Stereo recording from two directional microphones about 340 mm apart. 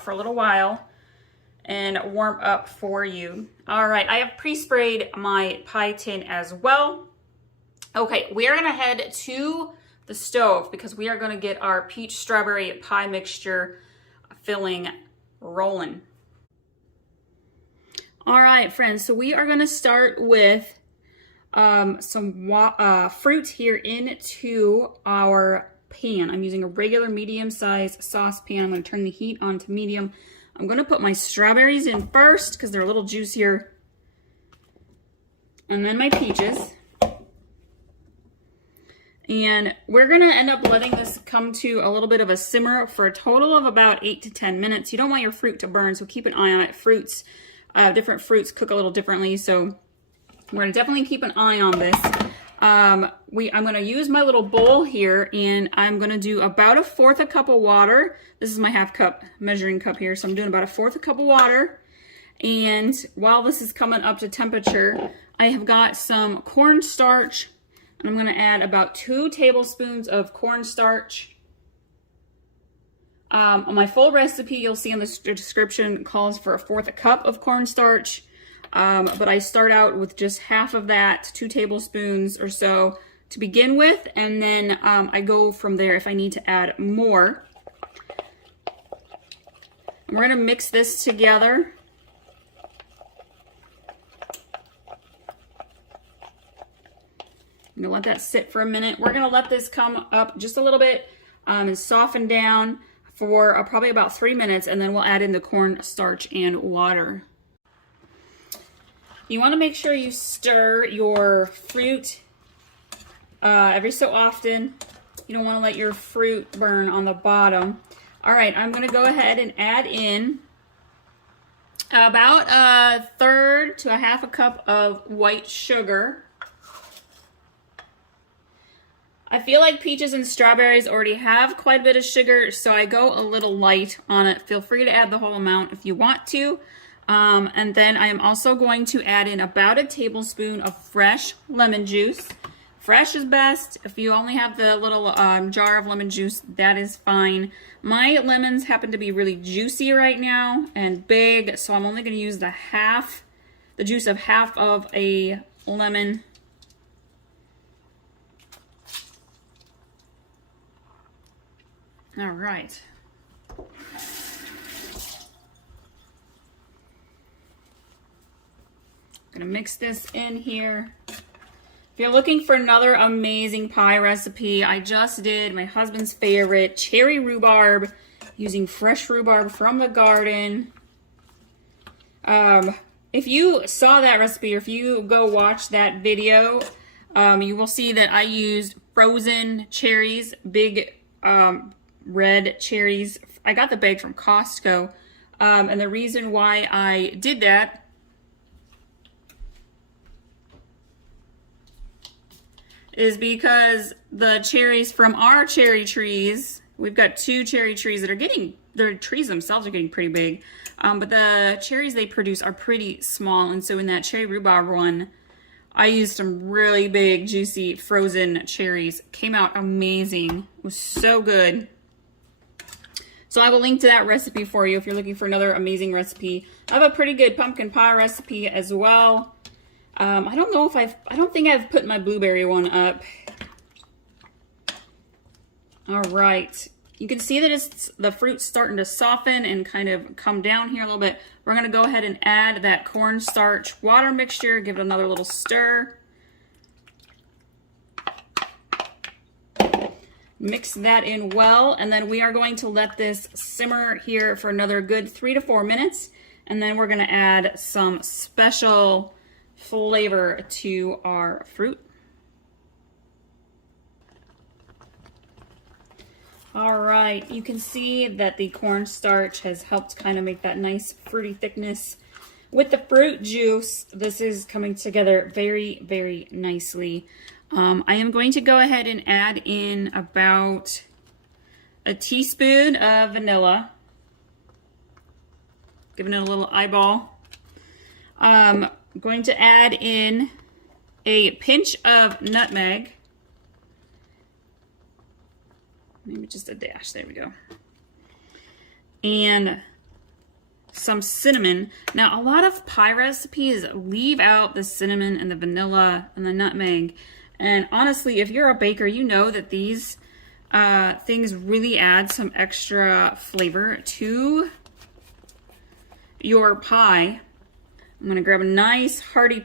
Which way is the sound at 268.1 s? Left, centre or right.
Right.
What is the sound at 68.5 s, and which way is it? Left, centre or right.
Speech, right.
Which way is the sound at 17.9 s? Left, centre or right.
Right.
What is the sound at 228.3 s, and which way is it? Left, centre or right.
Speech, right.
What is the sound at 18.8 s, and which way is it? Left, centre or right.
A woman's voice, right.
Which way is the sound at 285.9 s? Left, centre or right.
Right.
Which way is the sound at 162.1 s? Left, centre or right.
Right.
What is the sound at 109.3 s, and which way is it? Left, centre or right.
Speech, right.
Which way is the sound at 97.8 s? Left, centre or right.
Right.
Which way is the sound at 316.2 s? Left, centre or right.
Right.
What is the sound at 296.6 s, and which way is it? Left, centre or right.
Speech, right.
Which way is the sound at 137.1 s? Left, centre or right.
Right.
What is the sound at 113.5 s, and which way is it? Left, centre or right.
Speech, right.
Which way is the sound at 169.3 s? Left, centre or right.
Right.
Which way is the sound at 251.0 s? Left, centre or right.
Right.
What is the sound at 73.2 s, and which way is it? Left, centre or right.
Speech, right.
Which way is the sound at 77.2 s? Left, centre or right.
Centre.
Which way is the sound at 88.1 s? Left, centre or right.
Centre.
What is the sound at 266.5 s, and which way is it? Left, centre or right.
Speech, right.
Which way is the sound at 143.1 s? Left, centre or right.
Right.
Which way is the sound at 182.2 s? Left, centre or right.
Right.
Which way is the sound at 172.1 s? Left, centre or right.
Right.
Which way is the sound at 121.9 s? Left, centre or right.
Right.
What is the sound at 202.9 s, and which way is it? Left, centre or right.
Speech, right.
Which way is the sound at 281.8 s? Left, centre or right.
Right.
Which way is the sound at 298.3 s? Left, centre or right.
Right.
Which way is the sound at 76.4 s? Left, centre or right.
Right.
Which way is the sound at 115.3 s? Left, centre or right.
Right.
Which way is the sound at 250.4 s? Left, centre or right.
Right.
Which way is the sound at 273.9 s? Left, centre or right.
Right.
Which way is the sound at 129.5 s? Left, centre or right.
Right.